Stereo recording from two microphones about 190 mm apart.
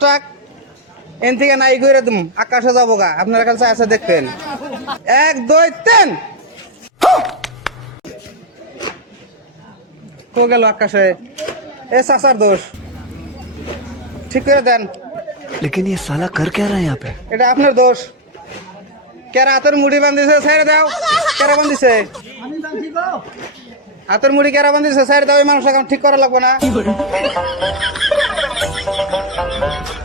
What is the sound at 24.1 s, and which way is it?
A man's voice, 60° right (ahead or behind).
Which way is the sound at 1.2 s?
60° right (ahead or behind).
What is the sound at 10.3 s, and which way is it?
A man's voice, 60° right (ahead or behind).